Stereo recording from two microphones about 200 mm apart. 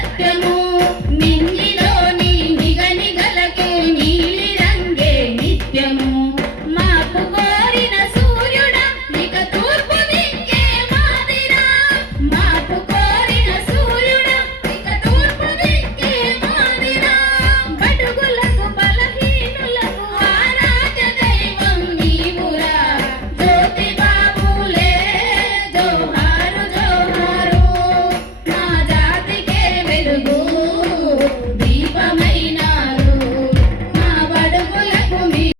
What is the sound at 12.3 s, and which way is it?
Music, 50° left (ahead or behind).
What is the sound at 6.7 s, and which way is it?
Music, 50° left (ahead or behind).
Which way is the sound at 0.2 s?
50° left (ahead or behind).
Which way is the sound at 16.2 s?
50° left (ahead or behind).